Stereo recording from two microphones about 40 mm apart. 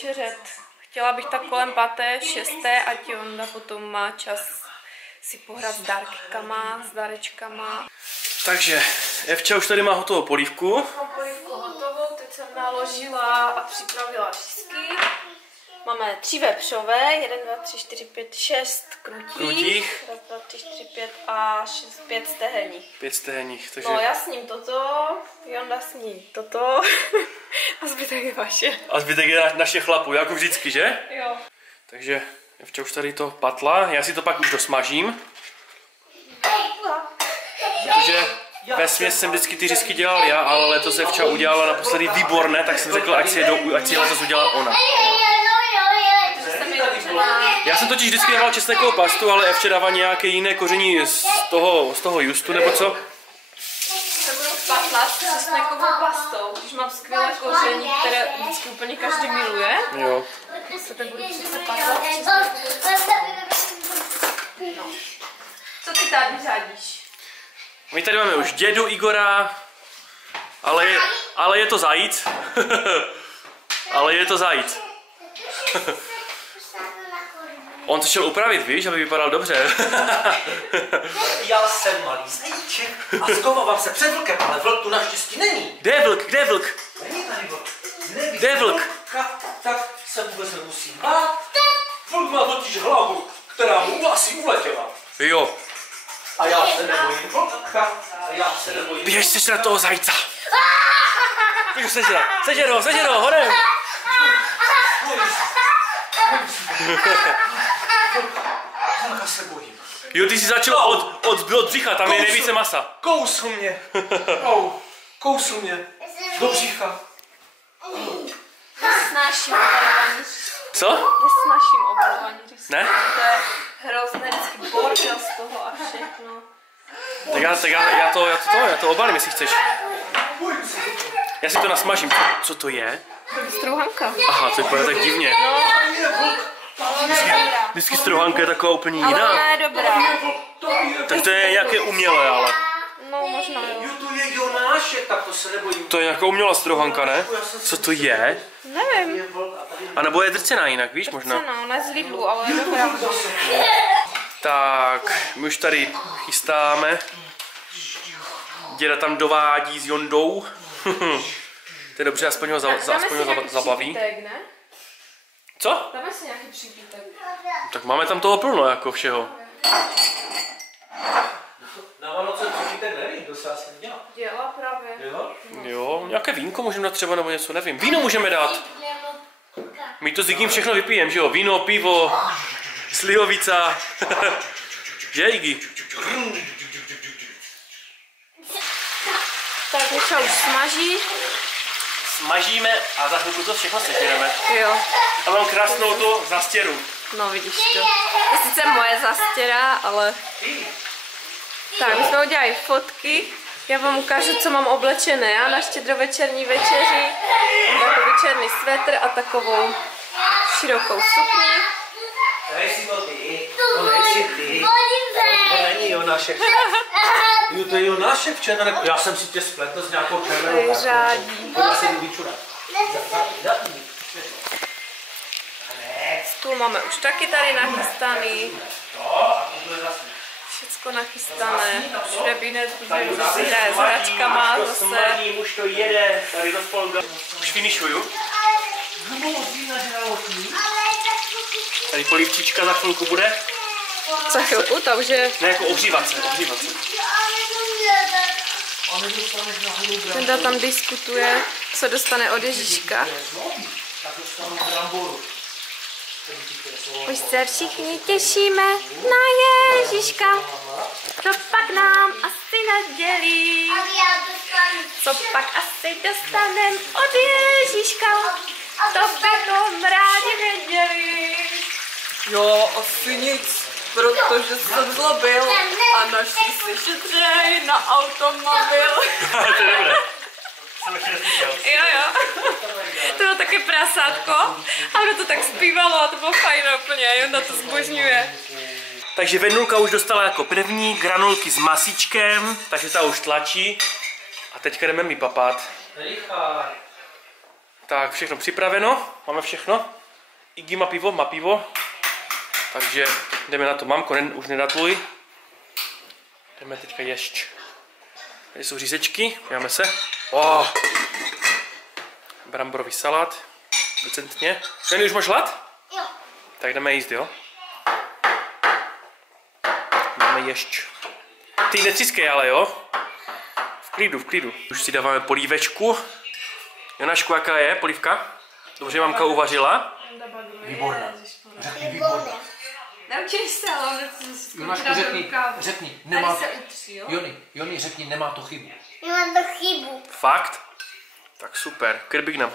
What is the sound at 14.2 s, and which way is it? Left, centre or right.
Speech, centre.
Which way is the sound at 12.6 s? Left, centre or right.
Centre.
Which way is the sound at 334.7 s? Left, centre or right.
Right.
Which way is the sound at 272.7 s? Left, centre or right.
Centre.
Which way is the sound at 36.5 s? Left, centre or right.
Centre.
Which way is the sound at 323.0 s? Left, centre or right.
Centre.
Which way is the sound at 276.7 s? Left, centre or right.
Right.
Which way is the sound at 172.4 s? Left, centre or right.
Centre.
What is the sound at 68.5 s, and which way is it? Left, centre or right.
A man's voice, centre.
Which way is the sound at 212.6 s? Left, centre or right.
Left.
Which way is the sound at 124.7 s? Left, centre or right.
Centre.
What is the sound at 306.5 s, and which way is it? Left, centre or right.
Cutlery, centre.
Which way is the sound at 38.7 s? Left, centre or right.
Centre.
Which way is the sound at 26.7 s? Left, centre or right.
Left.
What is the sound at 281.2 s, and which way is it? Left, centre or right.
A woman's voice, centre.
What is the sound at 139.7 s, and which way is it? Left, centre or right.
Speech, centre.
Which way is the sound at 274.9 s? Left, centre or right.
Right.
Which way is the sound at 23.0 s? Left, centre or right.
Centre.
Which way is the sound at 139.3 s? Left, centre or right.
Right.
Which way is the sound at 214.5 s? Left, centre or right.
Left.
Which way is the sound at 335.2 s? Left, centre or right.
Centre.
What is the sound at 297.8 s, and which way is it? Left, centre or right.
Speech, centre.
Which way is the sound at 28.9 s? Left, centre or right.
Centre.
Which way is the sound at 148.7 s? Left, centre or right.
Right.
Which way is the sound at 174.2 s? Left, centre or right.
Centre.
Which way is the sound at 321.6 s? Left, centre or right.
Centre.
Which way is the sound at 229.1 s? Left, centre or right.
Centre.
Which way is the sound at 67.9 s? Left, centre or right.
Centre.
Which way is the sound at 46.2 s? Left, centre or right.
Centre.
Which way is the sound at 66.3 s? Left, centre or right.
Centre.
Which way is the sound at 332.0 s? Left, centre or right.
Centre.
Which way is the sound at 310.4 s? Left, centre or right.
Centre.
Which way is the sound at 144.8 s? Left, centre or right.
Centre.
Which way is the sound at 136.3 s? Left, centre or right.
Centre.